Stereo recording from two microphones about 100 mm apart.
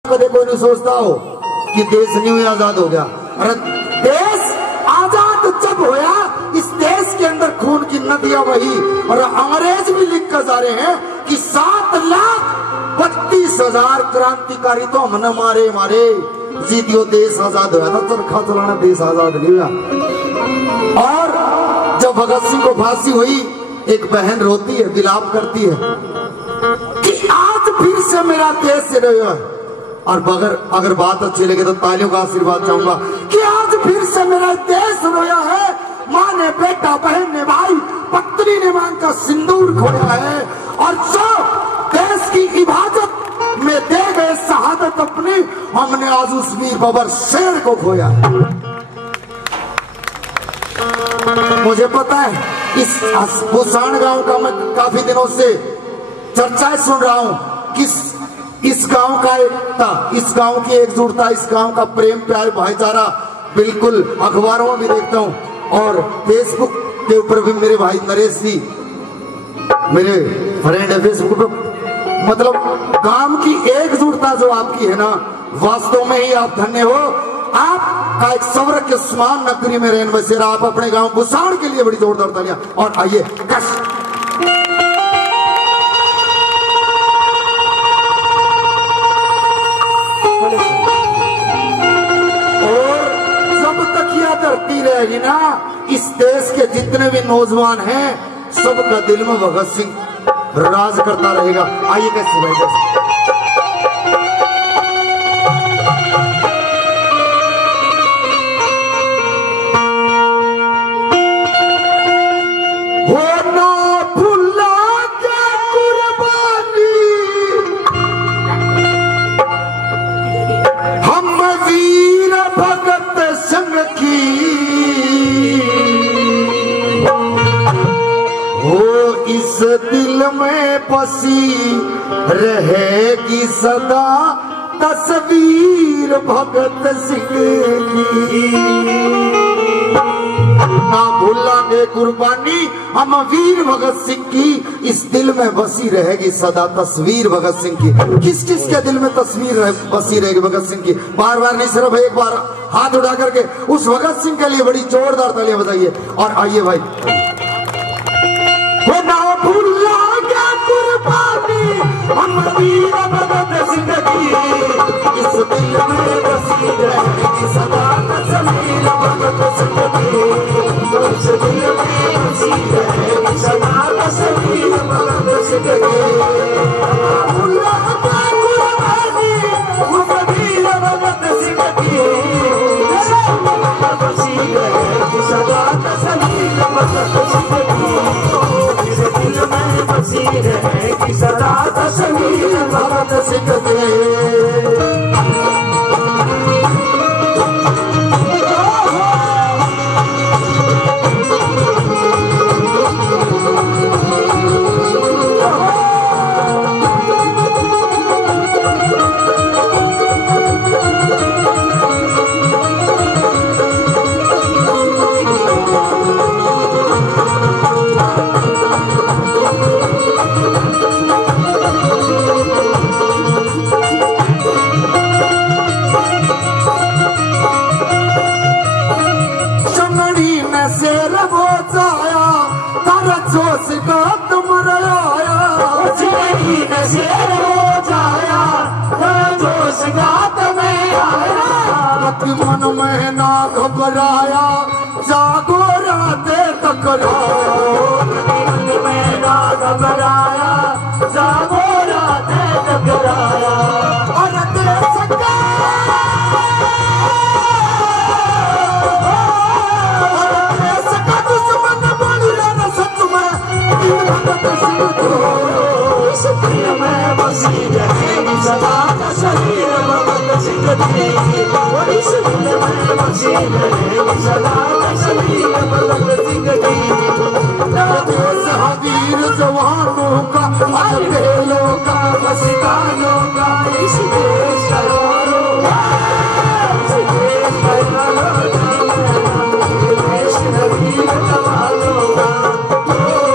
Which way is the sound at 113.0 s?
10° right (ahead or behind).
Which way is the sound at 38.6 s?
15° right (ahead or behind).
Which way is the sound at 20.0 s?
15° right (ahead or behind).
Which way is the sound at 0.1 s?
15° right (ahead or behind).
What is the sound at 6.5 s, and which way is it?
Music, 15° right (ahead or behind).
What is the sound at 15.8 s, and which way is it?
Speech, 15° right (ahead or behind).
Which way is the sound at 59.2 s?
15° right (ahead or behind).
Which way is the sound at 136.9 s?
10° right (ahead or behind).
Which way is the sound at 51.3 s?
20° right (ahead or behind).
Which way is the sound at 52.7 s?
15° right (ahead or behind).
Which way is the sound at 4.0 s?
15° right (ahead or behind).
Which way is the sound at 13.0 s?
15° right (ahead or behind).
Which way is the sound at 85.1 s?
20° right (ahead or behind).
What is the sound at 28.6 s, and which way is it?
A man's voice, 15° right (ahead or behind).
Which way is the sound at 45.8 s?
15° right (ahead or behind).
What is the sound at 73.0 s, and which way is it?
A man's voice, 15° right (ahead or behind).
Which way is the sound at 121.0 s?
10° right (ahead or behind).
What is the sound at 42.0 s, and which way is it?
Music, 15° right (ahead or behind).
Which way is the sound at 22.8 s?
15° right (ahead or behind).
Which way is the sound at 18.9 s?
15° right (ahead or behind).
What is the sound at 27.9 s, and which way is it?
Music, 15° right (ahead or behind).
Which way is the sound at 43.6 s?
15° right (ahead or behind).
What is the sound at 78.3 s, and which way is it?
A man's voice, 15° right (ahead or behind).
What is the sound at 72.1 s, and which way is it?
Music, 20° right (ahead or behind).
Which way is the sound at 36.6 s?
15° right (ahead or behind).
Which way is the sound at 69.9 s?
15° right (ahead or behind).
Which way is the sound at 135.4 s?
10° right (ahead or behind).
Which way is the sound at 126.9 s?
15° right (ahead or behind).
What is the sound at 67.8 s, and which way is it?
A man's voice, 15° right (ahead or behind).